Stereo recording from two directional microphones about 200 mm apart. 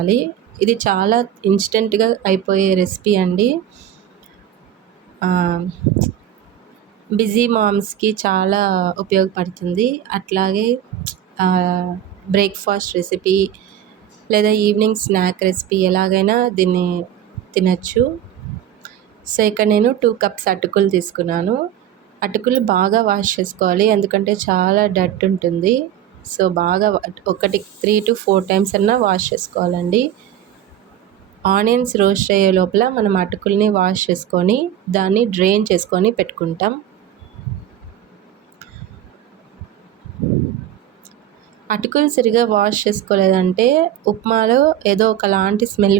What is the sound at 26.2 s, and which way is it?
Speech, 40° right (ahead or behind).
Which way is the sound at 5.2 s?
45° right (ahead or behind).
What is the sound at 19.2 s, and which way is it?
Speech, 45° right (ahead or behind).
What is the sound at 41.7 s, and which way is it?
Speech, 40° right (ahead or behind).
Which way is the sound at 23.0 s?
45° right (ahead or behind).